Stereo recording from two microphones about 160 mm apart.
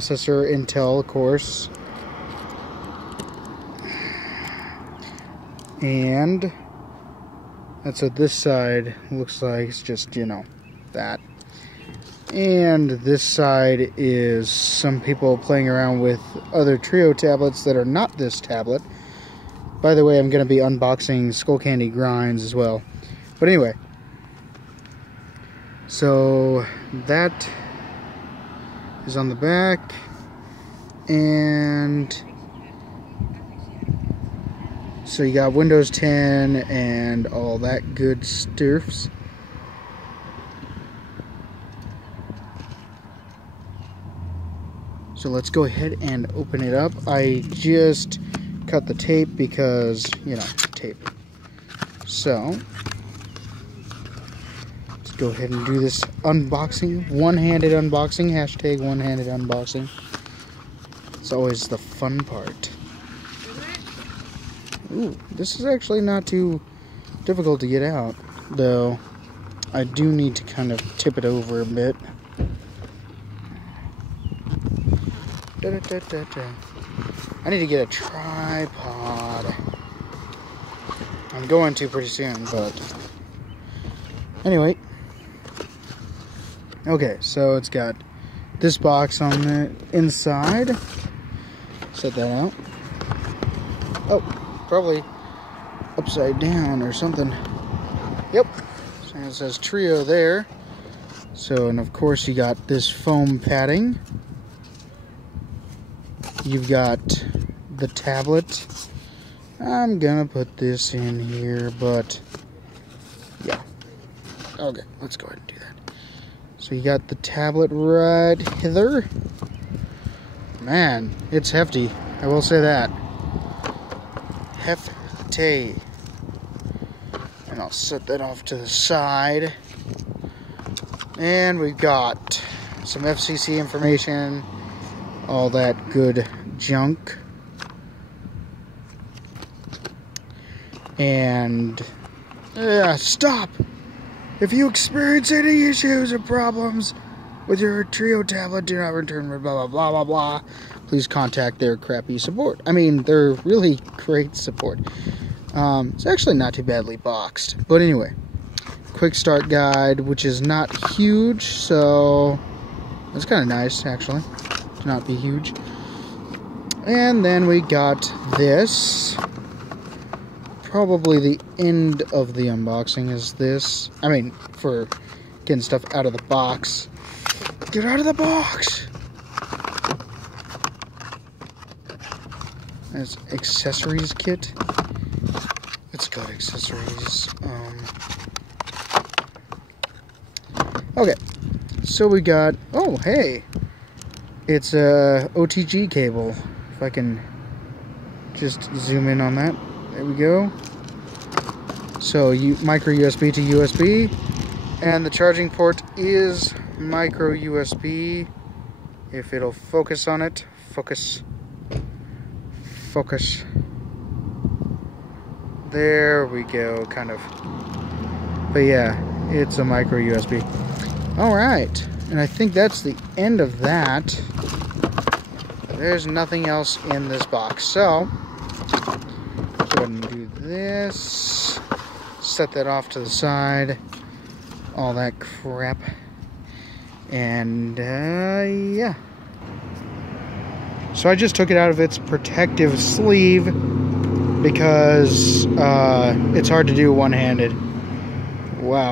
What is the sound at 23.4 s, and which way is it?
Speech, 20° right (ahead or behind).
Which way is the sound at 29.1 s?
25° right (ahead or behind).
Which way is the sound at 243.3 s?
10° right (ahead or behind).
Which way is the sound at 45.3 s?
25° right (ahead or behind).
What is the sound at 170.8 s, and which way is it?
Speech, 30° right (ahead or behind).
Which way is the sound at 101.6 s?
25° right (ahead or behind).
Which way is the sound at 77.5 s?
30° right (ahead or behind).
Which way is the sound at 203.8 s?
25° right (ahead or behind).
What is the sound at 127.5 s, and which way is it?
Speech, 25° right (ahead or behind).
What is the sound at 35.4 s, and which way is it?
Speech, 25° right (ahead or behind).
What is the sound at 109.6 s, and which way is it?
Speech, 20° right (ahead or behind).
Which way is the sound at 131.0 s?
25° right (ahead or behind).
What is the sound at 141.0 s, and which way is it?
Speech, 30° right (ahead or behind).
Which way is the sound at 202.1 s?
20° right (ahead or behind).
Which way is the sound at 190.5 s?
25° right (ahead or behind).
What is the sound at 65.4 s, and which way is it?
Speech, 25° right (ahead or behind).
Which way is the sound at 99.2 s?
35° right (ahead or behind).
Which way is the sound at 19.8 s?
25° right (ahead or behind).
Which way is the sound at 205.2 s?
15° right (ahead or behind).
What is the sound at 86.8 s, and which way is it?
Speech, 25° right (ahead or behind).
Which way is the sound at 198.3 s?
25° right (ahead or behind).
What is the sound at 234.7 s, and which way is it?
Speech, 20° right (ahead or behind).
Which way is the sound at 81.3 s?
25° right (ahead or behind).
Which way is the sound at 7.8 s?
25° right (ahead or behind).